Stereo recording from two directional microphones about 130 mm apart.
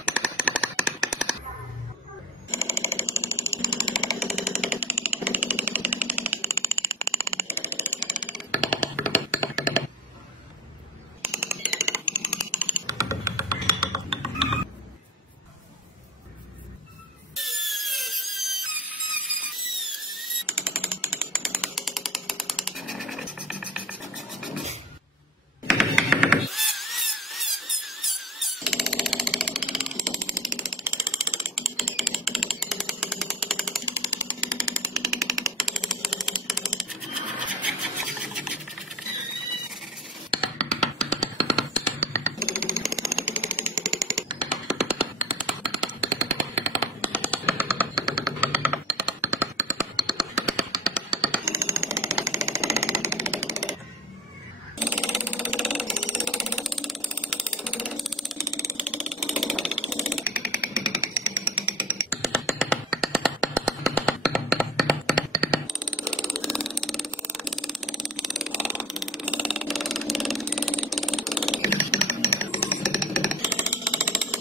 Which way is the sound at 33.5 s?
Centre (ahead or behind).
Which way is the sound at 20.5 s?
15° right (ahead or behind).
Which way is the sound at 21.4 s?
Centre (ahead or behind).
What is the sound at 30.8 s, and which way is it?
Ratchet, 20° right (ahead or behind).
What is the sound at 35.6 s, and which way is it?
Typing, centre (ahead or behind).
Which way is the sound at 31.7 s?
Centre (ahead or behind).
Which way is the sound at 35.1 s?
25° right (ahead or behind).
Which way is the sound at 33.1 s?
Centre (ahead or behind).